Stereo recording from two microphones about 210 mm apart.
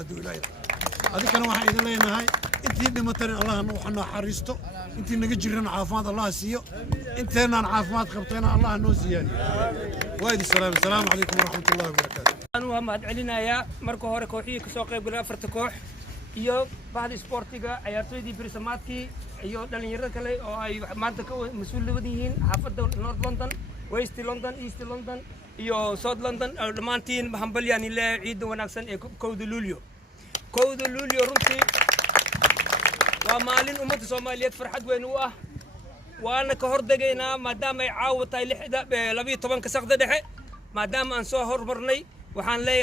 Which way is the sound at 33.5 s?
Centre (ahead or behind).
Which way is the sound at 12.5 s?
5° left (ahead or behind).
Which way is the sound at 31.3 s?
15° left (ahead or behind).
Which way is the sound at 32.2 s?
40° right (ahead or behind).